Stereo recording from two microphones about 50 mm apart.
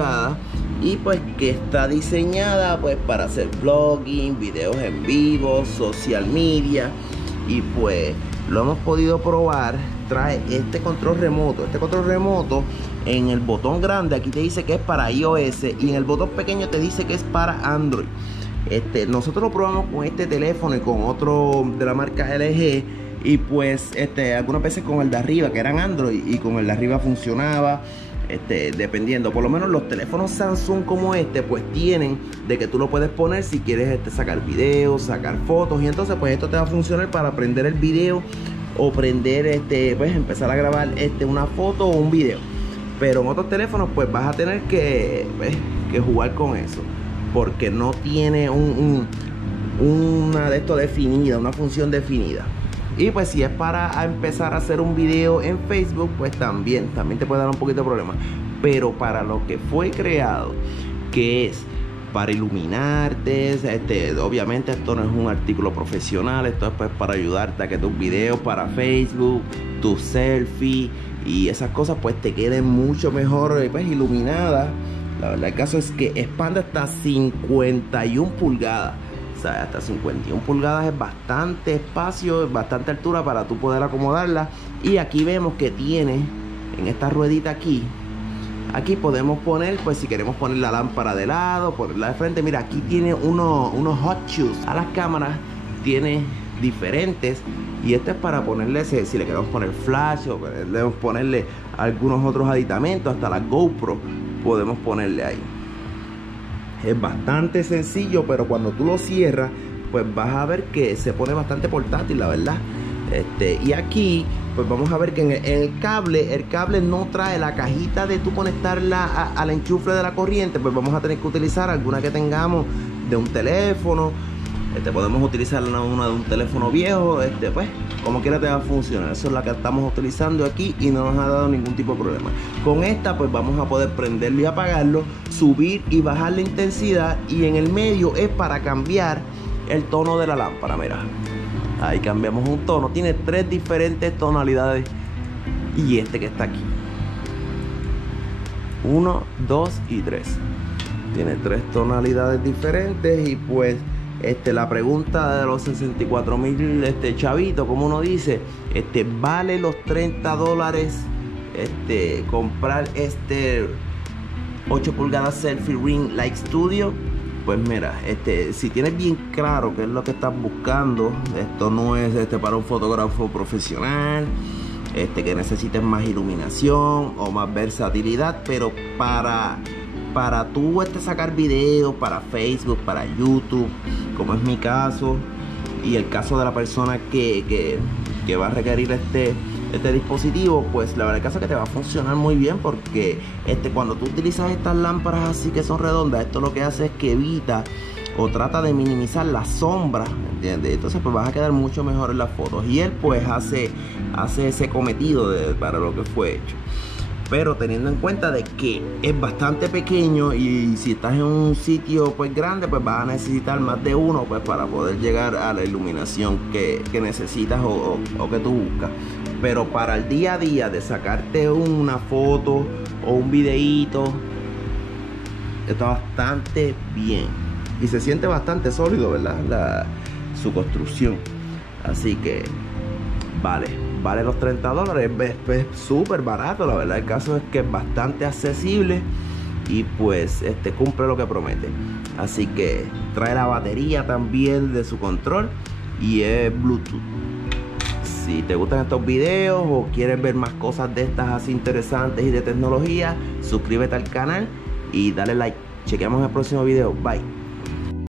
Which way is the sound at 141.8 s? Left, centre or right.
Centre.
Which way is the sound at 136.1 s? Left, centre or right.
Centre.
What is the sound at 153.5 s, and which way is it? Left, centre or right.
Speech, left.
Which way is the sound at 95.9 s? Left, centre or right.
Left.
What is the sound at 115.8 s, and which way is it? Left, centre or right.
Speech, centre.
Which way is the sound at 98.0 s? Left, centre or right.
Centre.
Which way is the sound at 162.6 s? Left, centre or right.
Centre.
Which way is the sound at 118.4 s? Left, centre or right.
Centre.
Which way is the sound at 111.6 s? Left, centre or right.
Left.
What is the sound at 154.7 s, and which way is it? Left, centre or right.
Speech, right.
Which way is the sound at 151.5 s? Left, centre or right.
Centre.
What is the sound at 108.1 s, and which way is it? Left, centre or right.
Speech, right.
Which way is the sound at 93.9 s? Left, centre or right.
Centre.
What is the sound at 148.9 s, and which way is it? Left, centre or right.
Speech, centre.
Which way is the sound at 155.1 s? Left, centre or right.
Centre.